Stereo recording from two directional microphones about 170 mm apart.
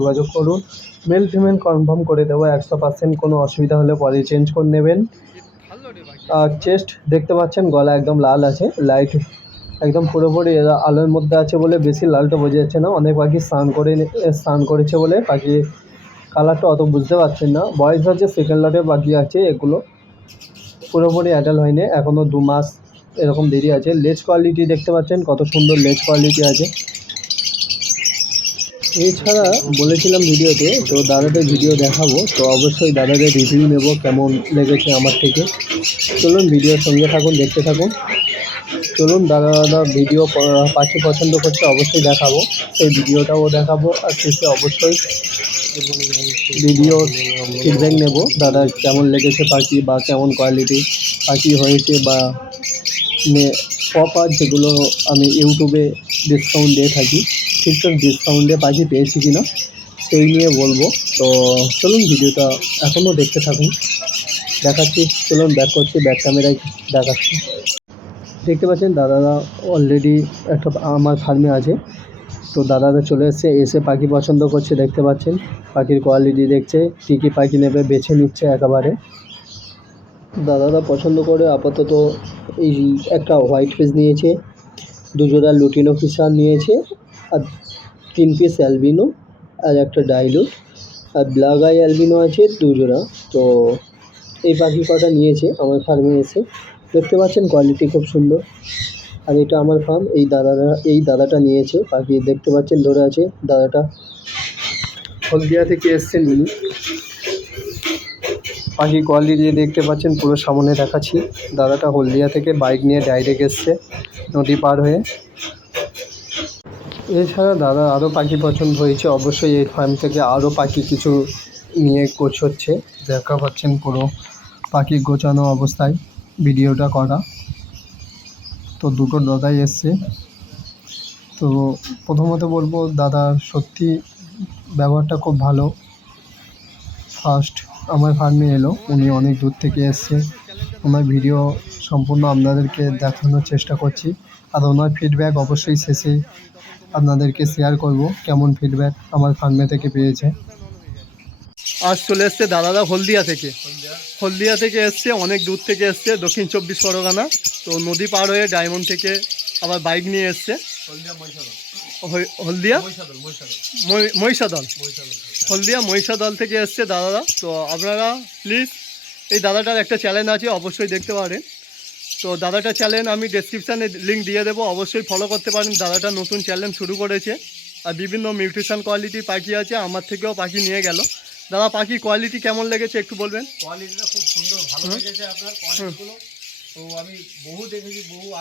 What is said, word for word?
যোগাযোগ করুন। Male female confirm করে দেবো একশো পার্সেন্ট। কোনো অসুবিধা হলে পরে চেঞ্জ করে নেবেন। আর চেস্ট দেখতে পাচ্ছেন, গলা একদম লাল আছে, লাইট একদম পুরোপুরি আলোর মধ্যে আছে বলে বেশি লালটা বোঝা যাচ্ছে না। অনেক পাখি স্নান করে স্নান করেছে বলে পাখি কালারটা অত বুঝতে পারছেন না। বয়স হচ্ছে সেকেন্ড লটের পাখি আছে, এগুলো পুরোপুরি অ্যাডাল্ট হয়নি, এখনও দু মাস এরকম দেরি আছে। লেজ কোয়ালিটি দেখতে পাচ্ছেন কত সুন্দর লেজ কোয়ালিটি আছে। এছাড়া বলেছিলাম ভিডিওতে, তো দাদাদের ভিডিও দেখাবো, তো অবশ্যই দাদাদের রিভিউ নেব কেমন লেগেছে আমার থেকে। চলুন ভিডিওর সঙ্গে থাকুন, দেখতে থাকুন। চলুন দাদা দাদা ভিডিও পাখি পছন্দ করছে অবশ্যই দেখাবো, সেই ভিডিওটাও দেখাবো। আর শেষে অবশ্যই ভিডিও ফিডব্যাক নেব, দাদা কেমন লেগেছে পাখি বা কেমন কোয়ালিটি পাখি হয়েছে, বা অফার যেগুলো আমি ইউটিউবে ডিসকাউন্ট দিয়ে থাকি ঠিকঠাক ডিসকাউন্টে পাখি পেয়েছি কিনা সেই নিয়ে বলবো। তো চলুন ভিডিওটা এখনও দেখতে থাকুন, দেখাচ্ছি। চলুন ব্যাক করছি, ব্যাক ক্যামেরায় দেখাচ্ছি। দেখতে পাচ্ছেন দাদারা অলরেডি একটা আমার ফার্মে আছে, তো দাদারা চলে এসছে, এসে পাখি পছন্দ করছে। দেখতে পাচ্ছেন পাখির কোয়ালিটি দেখছে, কী কী পাখি নেবে বেছে নিচ্ছে একেবারে। দাদারা পছন্দ করে আপাতত এই একটা হোয়াইট পিস নিয়েছে, দুজোড়া লুটিনো ফিশার নিয়েছে, আর তিন পিস অ্যালবিনো আর একটা ডাইলুট, আর ব্ল্যাক আই অ্যালবিনো আছে দুজোড়া। তো এই পাখি কটা নিয়েছে আমার ফার্মে এসে। দেখতে পাচ্ছেন কোয়ালিটি খুব সুন্দর। আর এটা আমার ফার্ম, এই দাদারা এই দাদাটা নিয়েছে পাখি, দেখতে পাচ্ছেন ধরে আছে দাদাটা, হলদিয়া থেকে এসছেন উনি। পাখি কোয়ালিটি দেখতে পাচ্ছেন পুরো সামনে দেখাচ্ছি। দাদাটা হলদিয়া থেকে বাইক নিয়ে ডাইরেক্ট এসছে নদী পার হয়ে। এছাড়া দাদা আরও পাখি পছন্দ হয়েছে, অবশ্যই এই ফার্ম থেকে আরও পাখি কিছু নিয়ে গোছাচ্ছে। দেখা পাচ্ছেন পুরো পাখি গোছানো অবস্থায় ভিডিওটা করা। তো দুটো দাদাই এসছে। তো প্রথমত বলবো দাদার সত্যি ব্যবহারটা খুব ভালো। ফার্স্ট আমার ফার্মে এলো, উনি অনেক দূর থেকে এসছে, ওনার ভিডিও সম্পূর্ণ আপনাদেরকে দেখানোর চেষ্টা করছি। আর ওনার ফিডব্যাক অবশ্যই শেষে আপনাদেরকে শেয়ার করব কেমন ফিডব্যাক আমার ফার্মে থেকে পেয়েছে। আজ চলে এসছে দাদারা হলদিয়া থেকে, হলদিয়া থেকে এসছে, অনেক দূর থেকে এসছে, দক্ষিণ চব্বিশ পরগনা। তো নদী পার হয়ে ডায়মন্ড থেকে আবার বাইক নিয়ে এসছে হলদিয়া মহিষাদল, হলদিয়া মহিষাদল থেকে এসছে দাদারা। তো আপনারা প্লিজ এই দাদাটার একটা চ্যানেল আছে, অবশ্যই দেখতে পারেন। তো দাদাটার চ্যানেল আমি ডেসক্রিপশানে লিঙ্ক দিয়ে দেবো, অবশ্যই ফলো করতে পারেন। দাদাটা নতুন চ্যানেল শুরু করেছে, আর বিভিন্ন মিউটেশন কোয়ালিটির পাখি আছে, আমার থেকেও পাখি নিয়ে গেল। দাদা পাখি কোয়ালিটি কেমন লেগেছে একটু বলবেন? কোয়ালিটিটা খুব সুন্দর, ভালো লেগেছে আপনার কোয়ালিটিগুলো। তো আমি বহু দেখেছি, বহু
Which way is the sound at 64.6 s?
15° left (ahead or behind).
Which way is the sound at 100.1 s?
20° left (ahead or behind).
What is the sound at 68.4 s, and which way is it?
Speech, 15° left (ahead or behind).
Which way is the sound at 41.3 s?
Centre (ahead or behind).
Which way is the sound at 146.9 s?
20° left (ahead or behind).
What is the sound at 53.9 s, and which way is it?
Speech, 25° left (ahead or behind).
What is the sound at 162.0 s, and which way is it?
Speech, 10° right (ahead or behind).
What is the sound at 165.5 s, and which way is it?
Speech, 10° right (ahead or behind).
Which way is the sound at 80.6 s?
45° left (ahead or behind).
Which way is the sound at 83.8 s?
20° left (ahead or behind).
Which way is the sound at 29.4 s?
10° left (ahead or behind).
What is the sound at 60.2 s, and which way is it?
Speech, 15° left (ahead or behind).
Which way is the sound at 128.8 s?
15° left (ahead or behind).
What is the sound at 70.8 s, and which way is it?
Speech, 15° left (ahead or behind).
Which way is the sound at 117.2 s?
15° left (ahead or behind).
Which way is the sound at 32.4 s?
15° left (ahead or behind).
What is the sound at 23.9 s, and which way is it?
Speech, 20° left (ahead or behind).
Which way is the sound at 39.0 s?
15° left (ahead or behind).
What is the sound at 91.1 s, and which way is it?
Speech, 25° left (ahead or behind).